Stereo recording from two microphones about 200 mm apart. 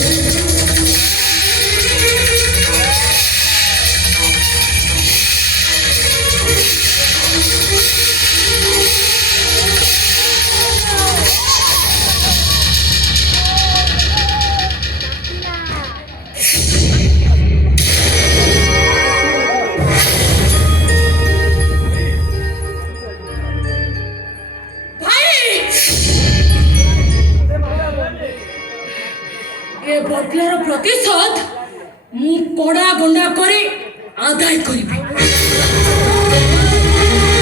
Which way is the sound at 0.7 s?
50° left (ahead or behind).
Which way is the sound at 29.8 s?
45° left (ahead or behind).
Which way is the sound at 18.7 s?
55° left (ahead or behind).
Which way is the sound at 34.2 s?
55° left (ahead or behind).